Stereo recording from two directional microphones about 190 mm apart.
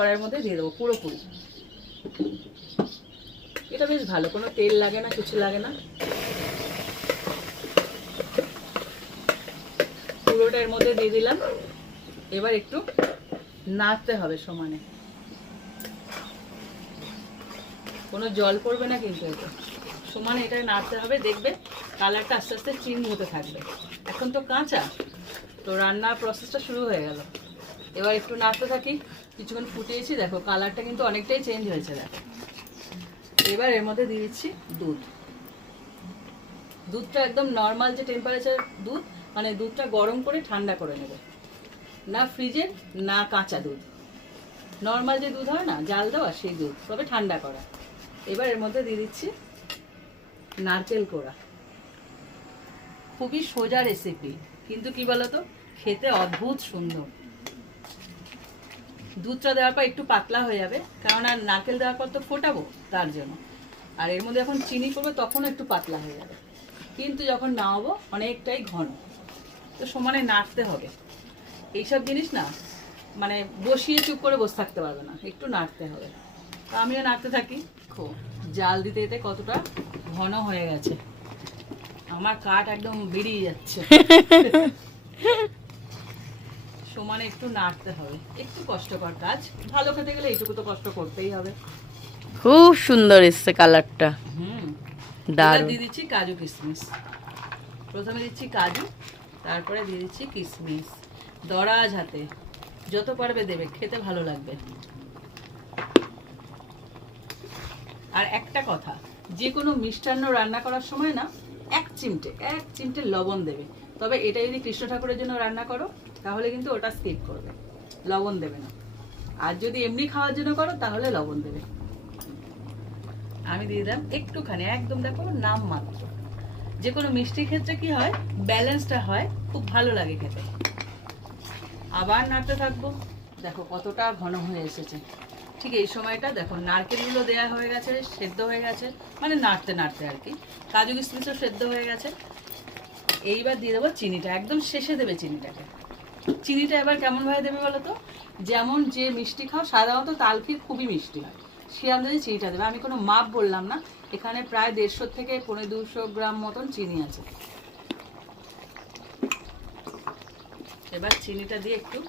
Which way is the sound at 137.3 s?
50° right (ahead or behind).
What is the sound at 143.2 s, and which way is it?
Speech, 40° right (ahead or behind).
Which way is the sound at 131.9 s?
45° right (ahead or behind).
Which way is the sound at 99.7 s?
40° right (ahead or behind).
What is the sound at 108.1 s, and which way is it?
A woman's voice, 40° right (ahead or behind).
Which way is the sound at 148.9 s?
20° right (ahead or behind).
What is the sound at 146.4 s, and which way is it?
Speech, 45° right (ahead or behind).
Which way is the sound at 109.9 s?
20° right (ahead or behind).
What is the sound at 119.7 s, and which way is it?
A woman's voice, 20° right (ahead or behind).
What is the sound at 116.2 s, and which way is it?
A woman's voice, 20° right (ahead or behind).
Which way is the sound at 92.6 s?
Centre (ahead or behind).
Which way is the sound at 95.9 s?
40° right (ahead or behind).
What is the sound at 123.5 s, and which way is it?
Speech, 45° right (ahead or behind).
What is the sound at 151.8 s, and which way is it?
A woman's voice, 20° right (ahead or behind).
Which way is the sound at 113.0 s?
20° right (ahead or behind).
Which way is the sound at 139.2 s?
45° right (ahead or behind).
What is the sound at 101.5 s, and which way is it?
A woman's voice, 40° right (ahead or behind).